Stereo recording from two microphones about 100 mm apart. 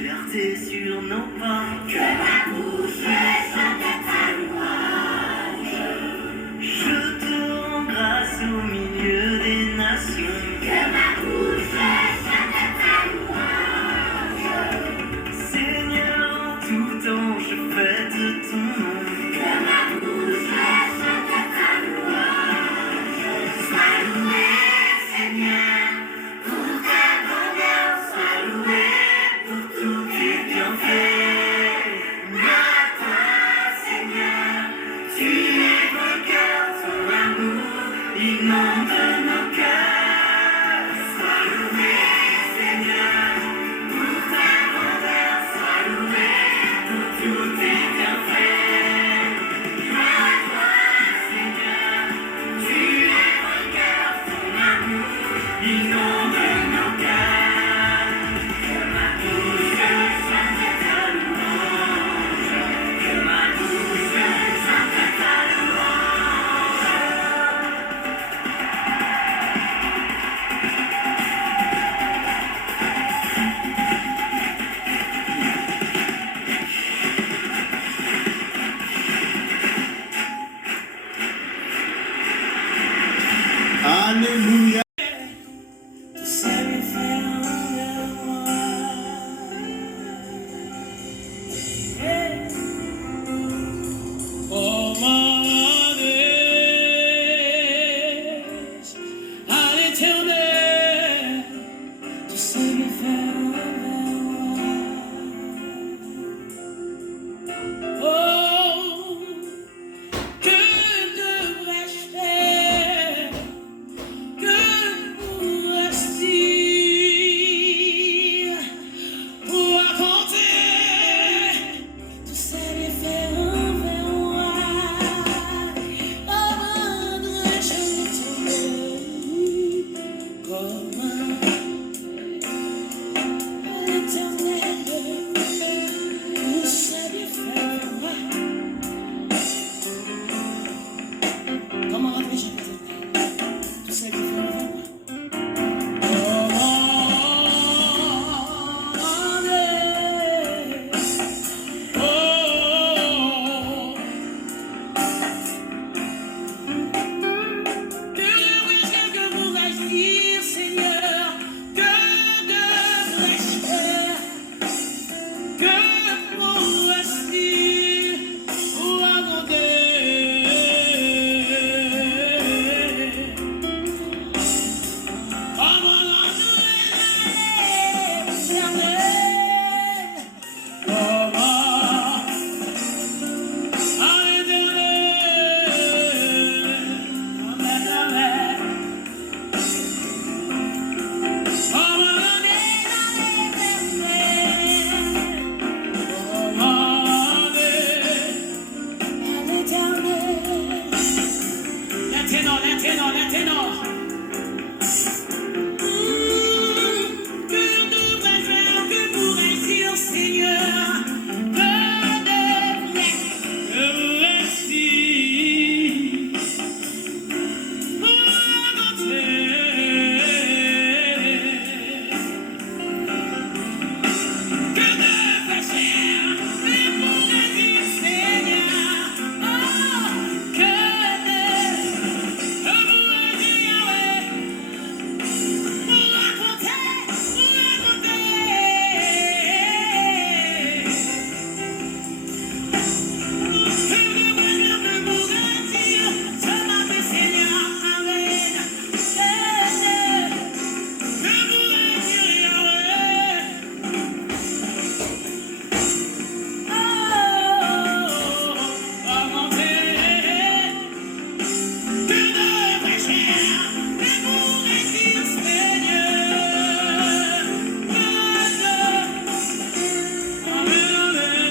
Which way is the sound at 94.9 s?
25° left (ahead or behind).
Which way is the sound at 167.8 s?
30° left (ahead or behind).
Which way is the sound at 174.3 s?
35° right (ahead or behind).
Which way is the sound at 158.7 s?
35° right (ahead or behind).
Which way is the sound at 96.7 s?
55° right (ahead or behind).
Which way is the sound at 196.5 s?
30° right (ahead or behind).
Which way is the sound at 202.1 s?
35° right (ahead or behind).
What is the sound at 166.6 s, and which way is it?
Music, 30° right (ahead or behind).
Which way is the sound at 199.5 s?
30° right (ahead or behind).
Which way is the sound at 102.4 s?
30° left (ahead or behind).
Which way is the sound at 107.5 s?
35° left (ahead or behind).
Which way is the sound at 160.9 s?
30° left (ahead or behind).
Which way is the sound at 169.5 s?
35° right (ahead or behind).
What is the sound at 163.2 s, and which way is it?
Music, 30° right (ahead or behind).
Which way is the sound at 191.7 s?
30° right (ahead or behind).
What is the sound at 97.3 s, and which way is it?
Music, 45° right (ahead or behind).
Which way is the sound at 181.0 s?
35° left (ahead or behind).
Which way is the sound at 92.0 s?
25° left (ahead or behind).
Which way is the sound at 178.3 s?
35° left (ahead or behind).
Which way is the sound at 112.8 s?
40° right (ahead or behind).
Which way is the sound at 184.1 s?
35° right (ahead or behind).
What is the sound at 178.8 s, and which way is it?
Music, 35° right (ahead or behind).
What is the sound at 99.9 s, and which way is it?
Music, 30° left (ahead or behind).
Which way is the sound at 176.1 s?
35° left (ahead or behind).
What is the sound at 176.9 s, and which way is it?
Music, 35° right (ahead or behind).